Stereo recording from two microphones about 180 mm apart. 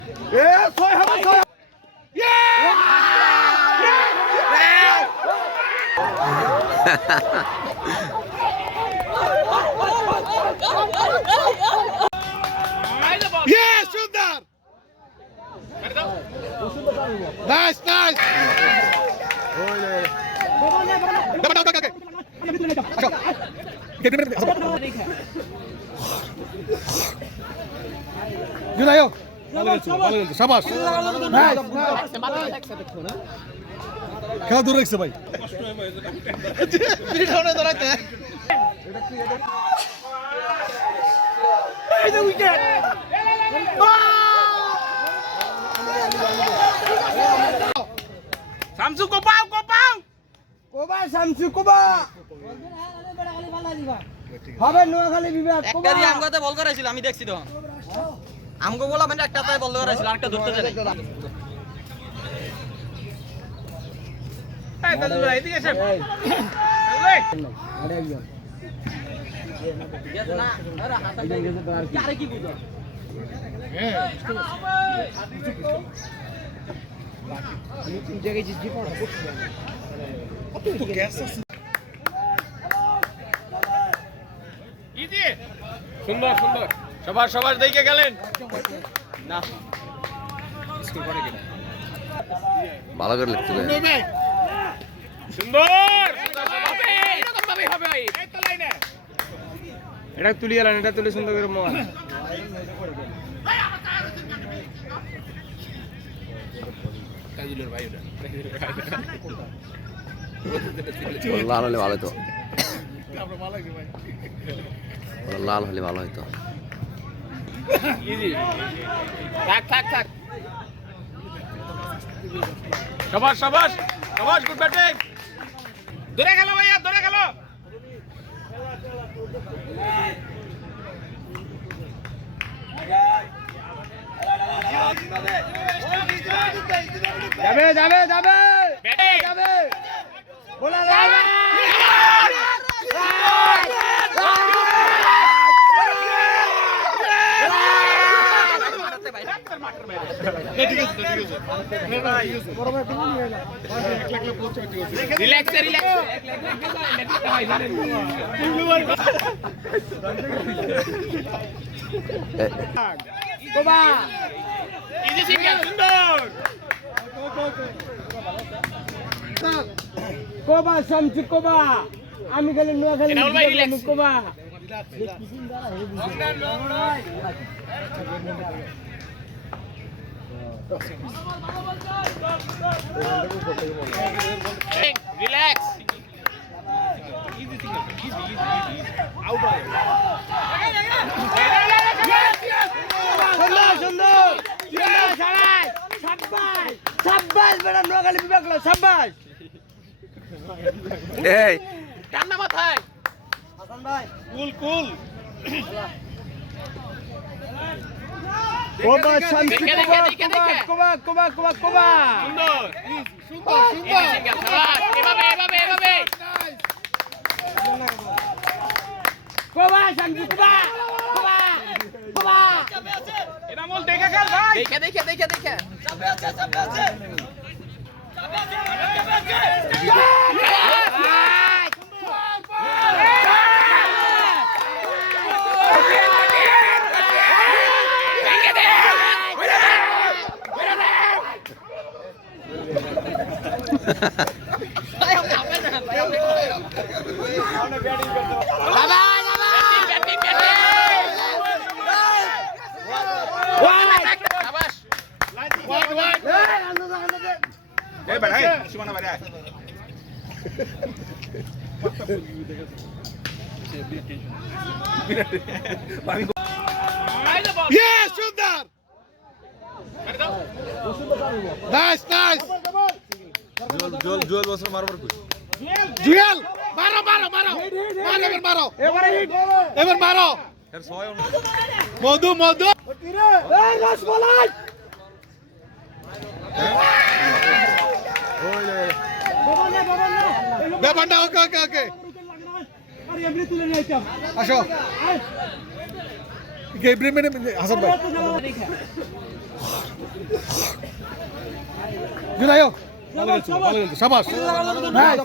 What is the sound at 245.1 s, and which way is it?
Chatter, 55° right (ahead or behind).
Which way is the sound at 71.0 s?
50° left (ahead or behind).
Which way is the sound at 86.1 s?
55° right (ahead or behind).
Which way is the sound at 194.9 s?
45° left (ahead or behind).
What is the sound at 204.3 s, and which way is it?
Speech, 40° right (ahead or behind).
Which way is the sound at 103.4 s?
30° left (ahead or behind).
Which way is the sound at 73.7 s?
75° right (ahead or behind).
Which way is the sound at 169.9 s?
40° left (ahead or behind).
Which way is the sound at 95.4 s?
50° right (ahead or behind).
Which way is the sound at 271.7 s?
40° right (ahead or behind).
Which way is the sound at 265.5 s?
35° right (ahead or behind).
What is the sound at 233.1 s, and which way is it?
Run, 70° right (ahead or behind).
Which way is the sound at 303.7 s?
70° right (ahead or behind).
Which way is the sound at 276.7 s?
50° right (ahead or behind).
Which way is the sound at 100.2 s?
45° left (ahead or behind).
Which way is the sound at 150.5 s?
45° right (ahead or behind).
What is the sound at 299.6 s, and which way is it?
Speech, 35° left (ahead or behind).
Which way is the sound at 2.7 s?
30° left (ahead or behind).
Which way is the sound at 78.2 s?
60° right (ahead or behind).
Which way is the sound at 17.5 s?
40° right (ahead or behind).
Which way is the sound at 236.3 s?
65° right (ahead or behind).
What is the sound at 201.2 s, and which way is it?
Speech, 5° left (ahead or behind).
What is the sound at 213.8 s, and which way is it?
Run, 60° right (ahead or behind).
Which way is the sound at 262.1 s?
30° left (ahead or behind).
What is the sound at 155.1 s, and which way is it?
Speech, 55° right (ahead or behind).